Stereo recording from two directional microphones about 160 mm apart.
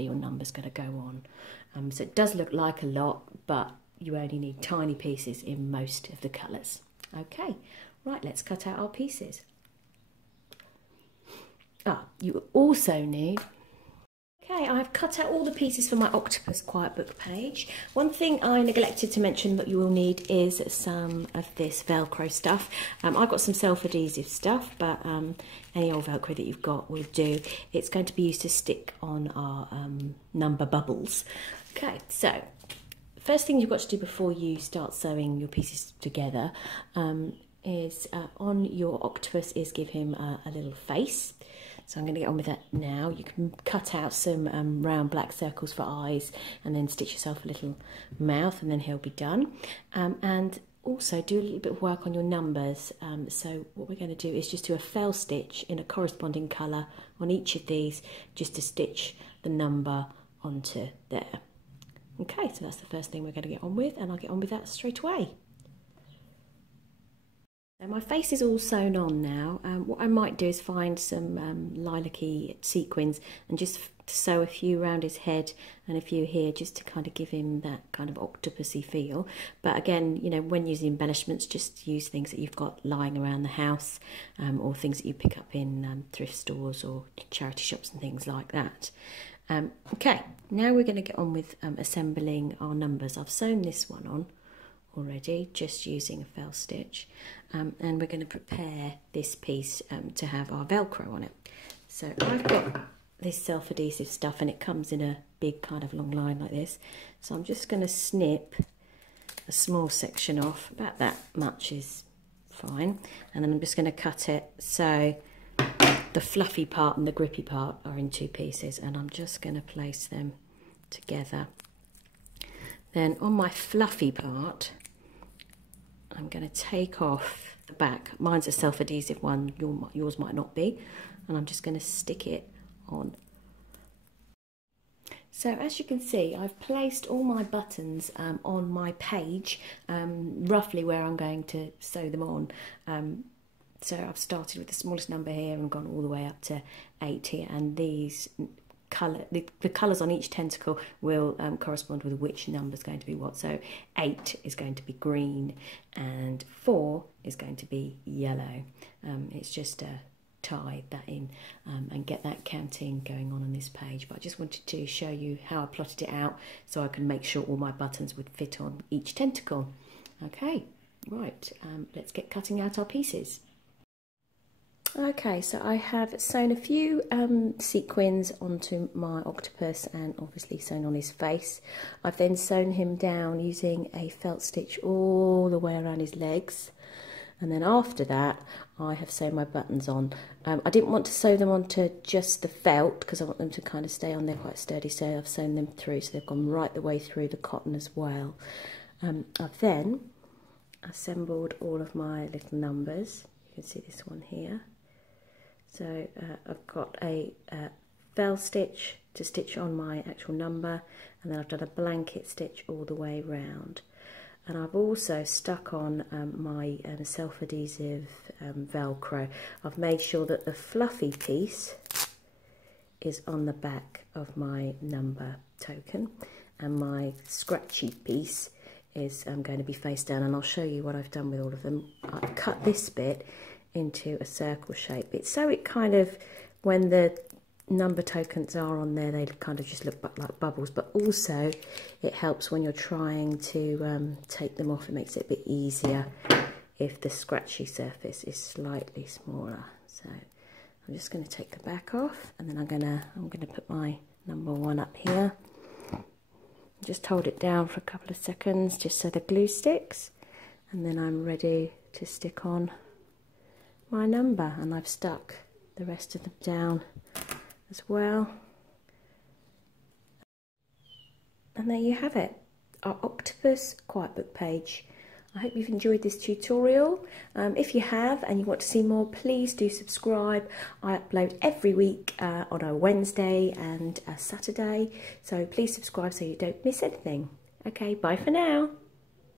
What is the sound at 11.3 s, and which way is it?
Sniff, 40° right (ahead or behind).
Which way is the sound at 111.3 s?
45° right (ahead or behind).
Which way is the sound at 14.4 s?
45° right (ahead or behind).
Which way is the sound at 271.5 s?
15° left (ahead or behind).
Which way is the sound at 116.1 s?
50° right (ahead or behind).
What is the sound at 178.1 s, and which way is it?
Speech, 25° left (ahead or behind).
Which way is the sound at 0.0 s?
35° right (ahead or behind).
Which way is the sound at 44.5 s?
40° right (ahead or behind).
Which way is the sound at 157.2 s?
50° right (ahead or behind).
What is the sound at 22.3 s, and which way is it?
Speech, 50° right (ahead or behind).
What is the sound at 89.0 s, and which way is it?
Speech, 55° right (ahead or behind).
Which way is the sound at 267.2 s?
15° left (ahead or behind).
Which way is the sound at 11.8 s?
60° right (ahead or behind).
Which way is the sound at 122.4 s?
55° right (ahead or behind).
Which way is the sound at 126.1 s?
50° right (ahead or behind).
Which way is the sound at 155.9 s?
50° right (ahead or behind).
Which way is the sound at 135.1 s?
50° right (ahead or behind).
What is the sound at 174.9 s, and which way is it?
Speech, 20° left (ahead or behind).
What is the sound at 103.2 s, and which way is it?
A woman's voice, 45° right (ahead or behind).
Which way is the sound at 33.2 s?
40° right (ahead or behind).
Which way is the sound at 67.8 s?
50° right (ahead or behind).